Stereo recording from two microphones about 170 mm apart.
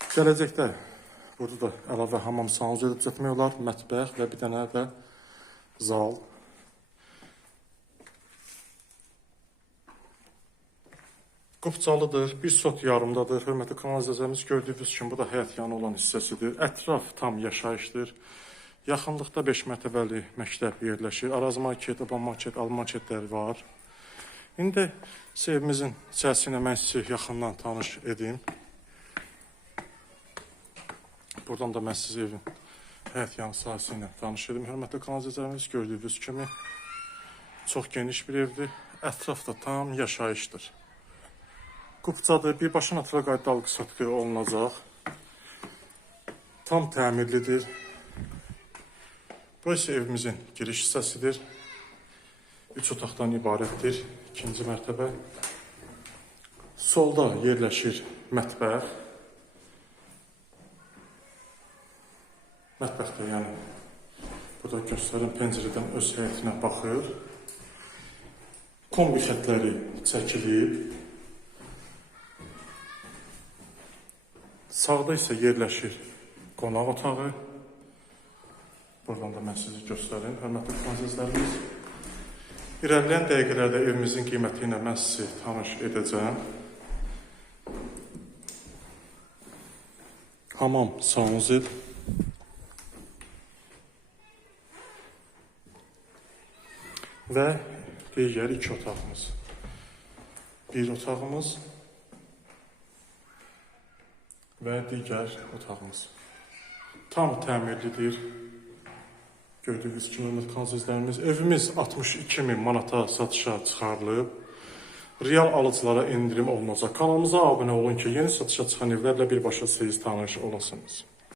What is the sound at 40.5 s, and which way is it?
Speech, centre (ahead or behind).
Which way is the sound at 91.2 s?
45° right (ahead or behind).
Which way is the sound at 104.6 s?
35° right (ahead or behind).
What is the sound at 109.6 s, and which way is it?
A man's voice, 15° right (ahead or behind).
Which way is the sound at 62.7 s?
25° right (ahead or behind).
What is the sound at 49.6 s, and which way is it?
Speech, centre (ahead or behind).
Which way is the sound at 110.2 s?
40° right (ahead or behind).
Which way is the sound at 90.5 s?
25° right (ahead or behind).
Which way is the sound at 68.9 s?
40° right (ahead or behind).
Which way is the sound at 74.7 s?
20° right (ahead or behind).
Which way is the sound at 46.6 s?
15° right (ahead or behind).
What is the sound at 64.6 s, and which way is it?
A man's voice, 35° right (ahead or behind).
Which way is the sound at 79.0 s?
10° left (ahead or behind).